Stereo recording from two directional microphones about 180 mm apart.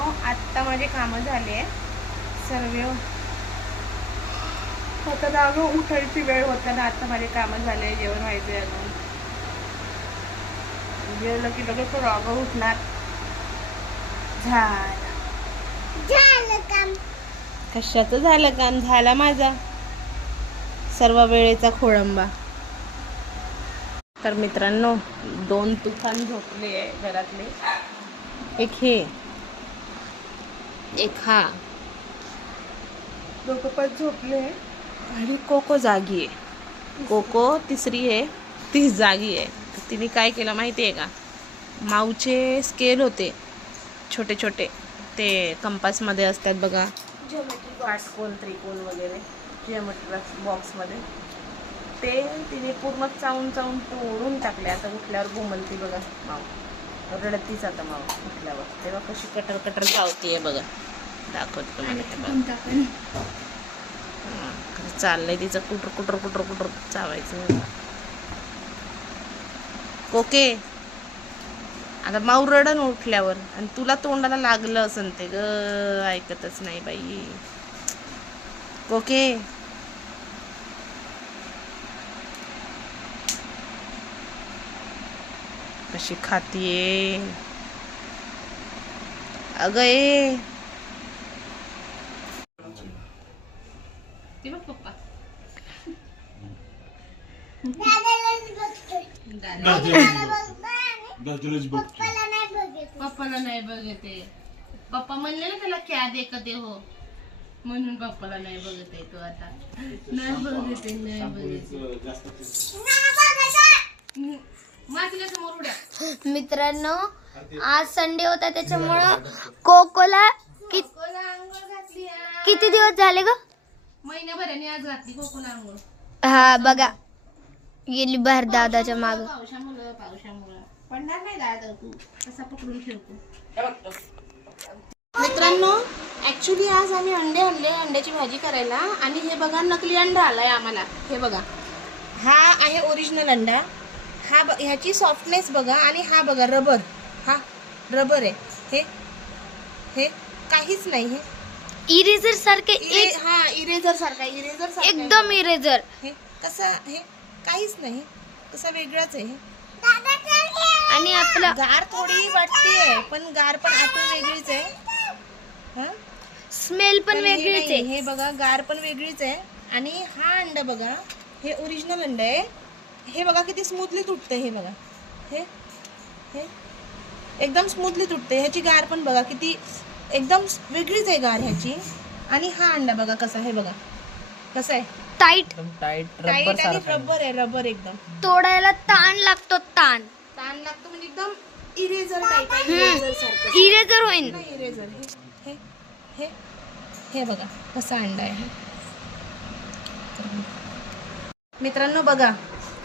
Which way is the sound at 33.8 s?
5° right (ahead or behind).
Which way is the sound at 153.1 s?
55° right (ahead or behind).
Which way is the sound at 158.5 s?
50° right (ahead or behind).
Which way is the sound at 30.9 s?
45° left (ahead or behind).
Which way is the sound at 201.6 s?
50° right (ahead or behind).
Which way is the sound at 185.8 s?
15° left (ahead or behind).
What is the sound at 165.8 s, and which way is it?
A woman's voice, 45° right (ahead or behind).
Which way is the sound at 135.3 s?
30° right (ahead or behind).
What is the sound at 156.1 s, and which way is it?
A woman's voice, 55° right (ahead or behind).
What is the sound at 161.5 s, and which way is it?
A woman's voice, 40° right (ahead or behind).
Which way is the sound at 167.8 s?
45° right (ahead or behind).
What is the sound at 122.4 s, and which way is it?
Speech, 15° left (ahead or behind).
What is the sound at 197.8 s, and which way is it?
A woman's voice, 45° right (ahead or behind).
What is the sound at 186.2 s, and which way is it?
A woman's voice, 50° right (ahead or behind).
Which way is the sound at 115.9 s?
15° right (ahead or behind).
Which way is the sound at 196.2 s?
40° right (ahead or behind).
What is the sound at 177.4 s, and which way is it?
A woman's voice, 35° right (ahead or behind).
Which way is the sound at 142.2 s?
40° right (ahead or behind).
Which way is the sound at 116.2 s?
Centre (ahead or behind).